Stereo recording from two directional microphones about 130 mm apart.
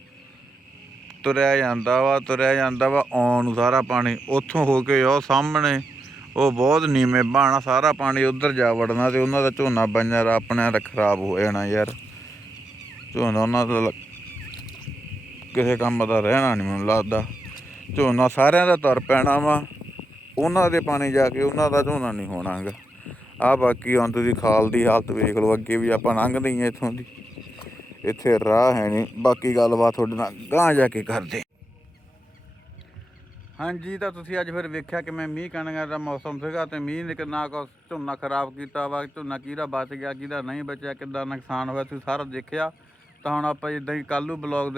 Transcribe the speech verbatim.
ਤੁਰਿਆ ਜਾਂਦਾ ਵਾ ਤੁਰਿਆ ਜਾਂਦਾ ਵਾ ਆਉਣ ਨੂੰ ਸਾਰਾ ਪਾਣੀ ਉੱਥੋਂ ਹੋ ਕੇ ਉਹ ਸਾਹਮਣੇ ਉਹ ਬਹੁਤ ਨੀਵੇਂ ਬਹਾਣਾ ਸਾਰਾ ਪਾਣੀ ਉੱਧਰ ਜਾ ਵੜਨਾ ਅਤੇ ਉਹਨਾਂ ਦਾ ਝੋਨਾ ਬੰਜਰ ਆਪਣੇ ਦਾ ਖਰਾਬ ਹੋ ਜਾਣਾ ਯਾਰ। ਝੋਨਾ ਉਹਨਾਂ ਦਾ ਕਿਸੇ ਕੰਮ ਦਾ ਰਹਿਣਾ ਨਹੀਂ ਮੈਨੂੰ ਲੱਗਦਾ। ਝੋਨਾ ਸਾਰਿਆਂ ਦਾ ਤੁਰ ਪੈਣਾ ਵਾ, ਉਹਨਾਂ ਦੇ ਪਾਣੀ ਜਾ ਕੇ ਉਹਨਾਂ ਦਾ ਝੋਨਾ ਨਹੀਂ ਹੋਣਾ ਗਾ। ਆਹ ਬਾਕੀ ਹੁਣ ਤੁਸੀਂ ਖਾਲ ਦੀ ਹਾਲਤ ਵੇਖ ਲਓ, ਅੱਗੇ ਵੀ ਆਪਾਂ ਲੰਘਦੇ ਹੀ ਹਾਂ ਇੱਥੋਂ ਦੀ, ਇੱਥੇ ਰਾਹ ਹੈ ਨਹੀਂ। ਬਾਕੀ ਗੱਲਬਾਤ ਤੁਹਾਡੇ ਨਾਲ ਗਾਂਹ ਜਾ ਕੇ ਕਰਦੇ। ਹਾਂਜੀ ਤਾਂ ਤੁਸੀਂ ਅੱਜ ਫਿਰ ਵੇਖਿਆ ਕਿ ਮੈਂ ਮੀਂਹ ਕਣੀਆਂ ਦਾ ਮੌਸਮ ਸੀਗਾ ਅਤੇ ਮੀਂਹ ਨੇ ਕਿੰਨਾ ਕੁ ਝੋਨਾ ਖਰਾਬ ਕੀਤਾ ਵਾ, ਝੋਨਾ ਕਿਹਦਾ ਬਚ ਗਿਆ ਕਿਹਦਾ ਨਹੀਂ ਬਚਿਆ, ਕਿੱਦਾਂ ਨੁਕਸਾਨ ਹੋਇਆ, ਤੁਸੀਂ ਸਾਰਾ ਦੇਖਿਆ। ਤਾਂ ਹੁਣ ਆਪਾਂ ਇੱਦਾਂ ਹੀ ਕੱਲ੍ਹ ਨੂੰ ਬਲੌਗ ਦੇ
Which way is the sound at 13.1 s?
25° left (ahead or behind).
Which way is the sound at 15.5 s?
20° left (ahead or behind).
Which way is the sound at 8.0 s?
10° left (ahead or behind).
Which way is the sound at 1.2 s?
5° left (ahead or behind).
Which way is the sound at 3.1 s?
15° right (ahead or behind).